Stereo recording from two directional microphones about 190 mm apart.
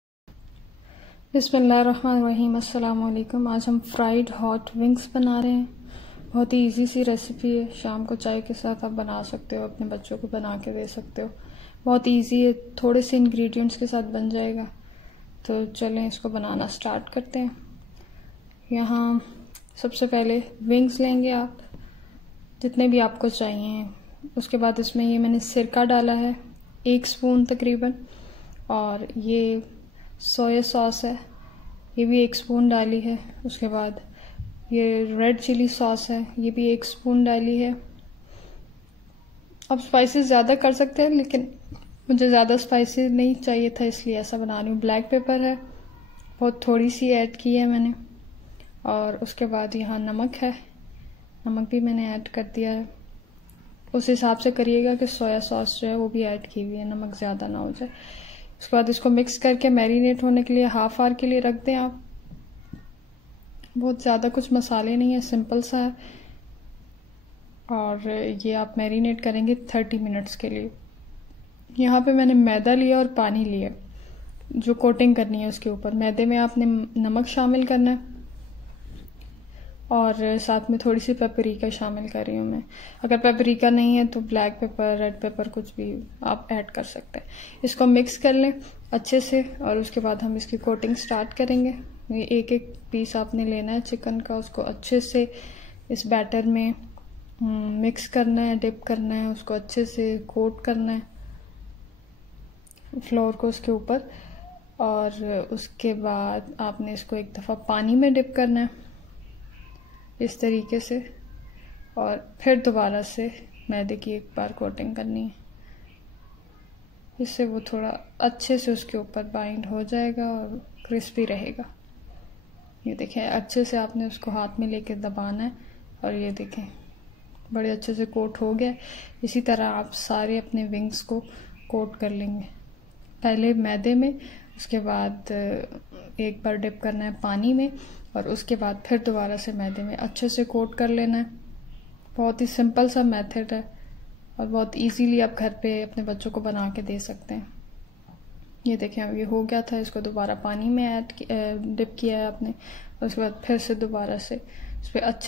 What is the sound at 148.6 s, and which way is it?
Speech, 40° left (ahead or behind).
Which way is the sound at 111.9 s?
40° left (ahead or behind).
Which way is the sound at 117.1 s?
40° left (ahead or behind).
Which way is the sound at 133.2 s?
40° left (ahead or behind).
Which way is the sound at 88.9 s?
40° left (ahead or behind).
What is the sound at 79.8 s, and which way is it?
A woman's voice, 35° left (ahead or behind).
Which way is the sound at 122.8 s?
40° left (ahead or behind).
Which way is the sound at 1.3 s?
30° left (ahead or behind).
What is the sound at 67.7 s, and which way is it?
A woman's voice, 35° left (ahead or behind).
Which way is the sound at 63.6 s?
35° left (ahead or behind).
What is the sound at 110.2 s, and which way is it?
A woman's voice, 40° left (ahead or behind).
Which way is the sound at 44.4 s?
35° left (ahead or behind).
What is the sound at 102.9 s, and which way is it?
A woman's voice, 40° left (ahead or behind).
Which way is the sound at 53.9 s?
35° left (ahead or behind).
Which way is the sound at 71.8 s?
35° left (ahead or behind).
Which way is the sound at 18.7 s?
35° left (ahead or behind).